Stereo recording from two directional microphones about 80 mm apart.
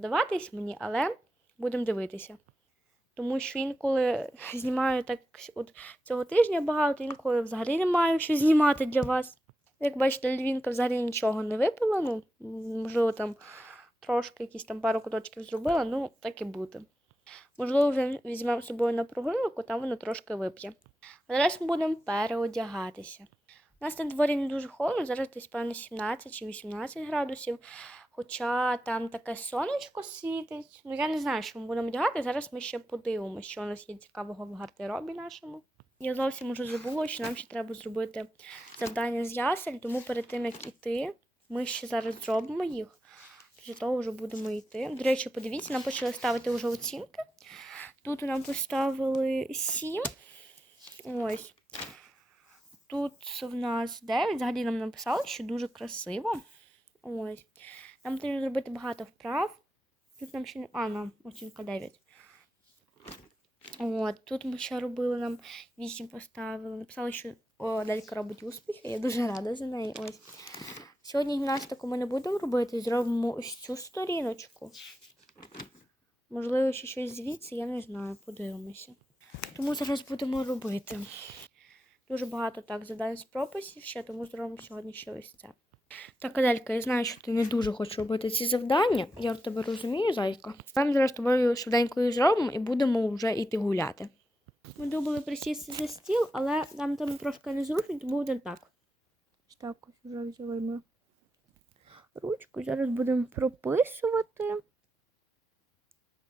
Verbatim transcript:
подаватись мені, але будемо дивитися. Тому що інколи знімаю так от цього тижня багато, інколи взагалі не маю що знімати для вас. Як бачите, Львінка взагалі нічого не випила, ну, можливо, там трошки якісь там пару куточків зробила, ну, так і буде. Можливо, вже візьмемо з собою на прогулянку, там вона трошки вип'є. А зараз ми будемо переодягатися. У нас на дворі не дуже холодно, зараз десь, певно, сімнадцять чи вісімнадцять градусів. Хоча там таке сонечко світить. Ну, я не знаю, що ми будемо одягати. Зараз ми ще подивимося, що у нас є цікавого в гардеробі нашому. Я зовсім уже забула, що нам ще треба зробити завдання з ясель. Тому перед тим, як іти, ми ще зараз зробимо їх. Після того вже будемо йти. До речі, подивіться, нам почали ставити вже оцінки. Тут нам поставили сім. Ось. Тут в нас дев'ять. Взагалі нам написали, що дуже красиво. Ось. Нам потрібно зробити багато вправ. Тут нам ще не... А, нам оцінка дев'ять. От. Тут ми ще робили, нам вісім поставили. Написали, що о, Делька робить успіхи. Я дуже рада за неї. Ось. Сьогодні гімнастику ми не будемо робити. Зробимо ось цю сторіночку. Можливо, ще щось звідси, я не знаю. Подивимося. Тому зараз будемо робити. Дуже багато так завдань з прописів ще, тому зробимо сьогодні ще ось це. Так, Аделька, я знаю, що ти не дуже хочеш робити ці завдання. Я в тебе розумію, зайка. Ми зараз з тобою швиденько їх зробимо і будемо вже йти гуляти. Ми думали присісти за стіл, але нам там трошки незручно, тому буде так. Ось так ось вже взяли ми ручку. Зараз будемо прописувати.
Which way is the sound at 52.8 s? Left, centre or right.
Centre.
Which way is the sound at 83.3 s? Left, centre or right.
Centre.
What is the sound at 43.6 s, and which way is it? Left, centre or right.
Speech, centre.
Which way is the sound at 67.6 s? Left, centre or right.
Left.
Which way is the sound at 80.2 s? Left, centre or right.
Left.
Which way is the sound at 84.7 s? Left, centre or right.
Centre.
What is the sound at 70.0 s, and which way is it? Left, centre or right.
Speech, left.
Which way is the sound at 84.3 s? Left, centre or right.
Centre.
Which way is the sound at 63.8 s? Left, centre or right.
Centre.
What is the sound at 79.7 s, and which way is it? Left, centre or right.
Speech, left.